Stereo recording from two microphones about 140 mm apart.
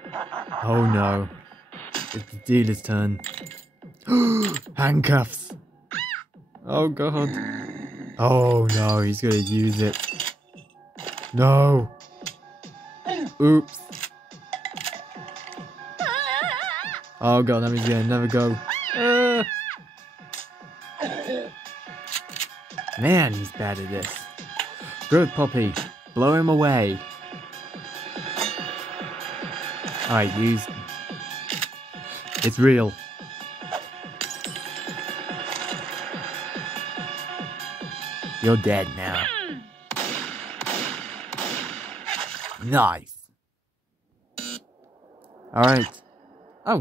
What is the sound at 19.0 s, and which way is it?
Cat, 15° right (ahead or behind).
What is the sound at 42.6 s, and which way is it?
Speech, 15° right (ahead or behind).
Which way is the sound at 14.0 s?
40° right (ahead or behind).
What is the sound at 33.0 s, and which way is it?
Music, 40° right (ahead or behind).